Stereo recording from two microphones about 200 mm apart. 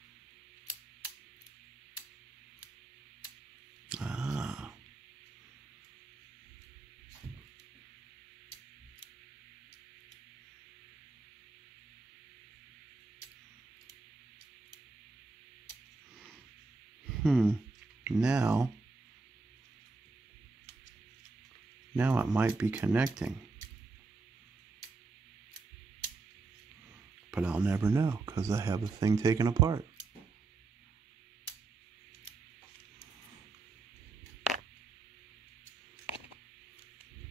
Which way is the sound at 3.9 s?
5° right (ahead or behind).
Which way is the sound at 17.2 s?
5° left (ahead or behind).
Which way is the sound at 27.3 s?
5° right (ahead or behind).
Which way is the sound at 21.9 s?
10° right (ahead or behind).